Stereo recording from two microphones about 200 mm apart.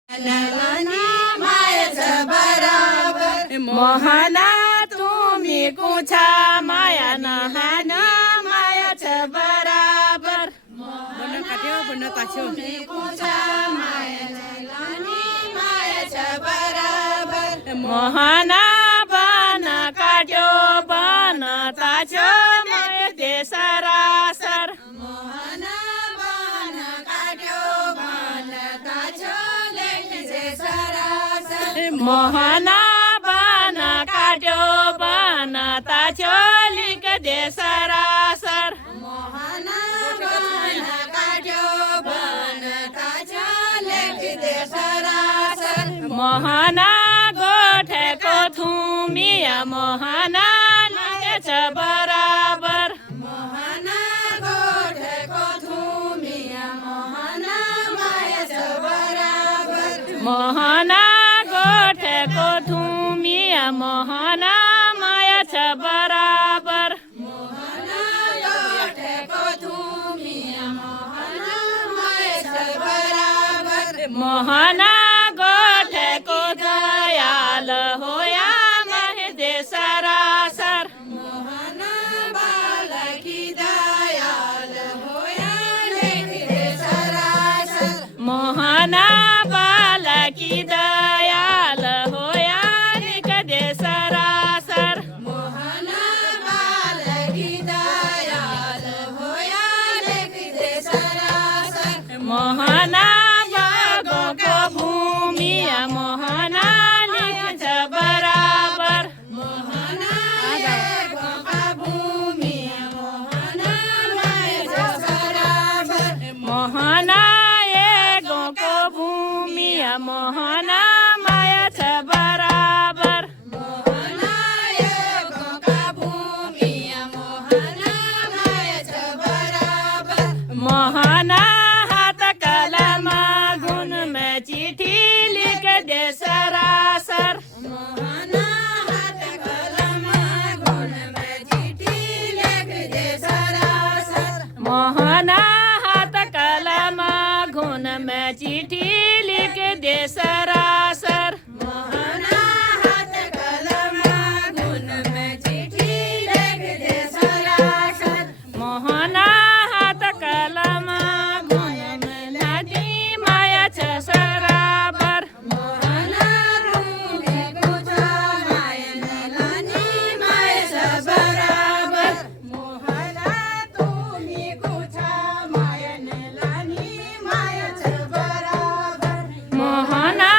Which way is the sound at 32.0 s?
15° left (ahead or behind).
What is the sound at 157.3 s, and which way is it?
Music, 55° left (ahead or behind).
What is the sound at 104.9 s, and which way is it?
Music, 10° left (ahead or behind).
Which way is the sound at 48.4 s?
5° left (ahead or behind).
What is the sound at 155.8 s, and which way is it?
Music, 45° right (ahead or behind).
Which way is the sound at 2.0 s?
50° right (ahead or behind).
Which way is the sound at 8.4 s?
55° left (ahead or behind).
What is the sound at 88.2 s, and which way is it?
Music, 5° left (ahead or behind).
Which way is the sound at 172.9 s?
Centre (ahead or behind).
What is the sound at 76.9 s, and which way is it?
Music, 5° left (ahead or behind).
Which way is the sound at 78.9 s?
10° left (ahead or behind).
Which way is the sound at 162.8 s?
5° right (ahead or behind).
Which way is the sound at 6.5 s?
10° left (ahead or behind).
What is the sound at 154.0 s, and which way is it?
Music, 45° right (ahead or behind).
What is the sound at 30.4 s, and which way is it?
Music, 40° right (ahead or behind).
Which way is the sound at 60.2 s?
5° left (ahead or behind).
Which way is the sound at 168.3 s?
55° right (ahead or behind).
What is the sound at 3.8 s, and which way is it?
Speech, 15° left (ahead or behind).